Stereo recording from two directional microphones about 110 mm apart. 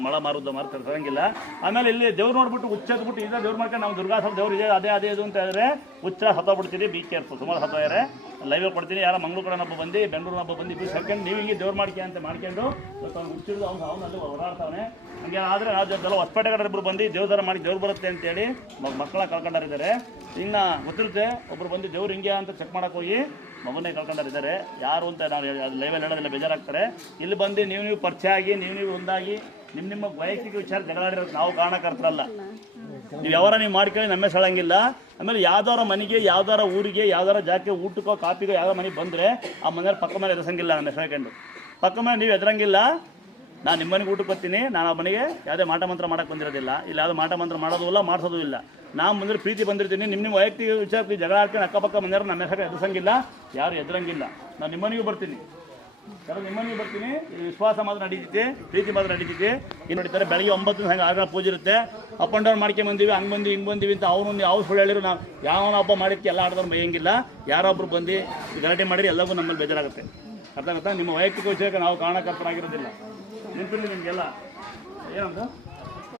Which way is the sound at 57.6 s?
20° right (ahead or behind).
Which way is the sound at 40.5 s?
25° right (ahead or behind).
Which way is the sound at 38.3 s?
35° right (ahead or behind).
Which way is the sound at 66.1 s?
30° right (ahead or behind).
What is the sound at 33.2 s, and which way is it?
A man's voice, 35° right (ahead or behind).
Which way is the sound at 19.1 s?
25° right (ahead or behind).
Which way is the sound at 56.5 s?
10° left (ahead or behind).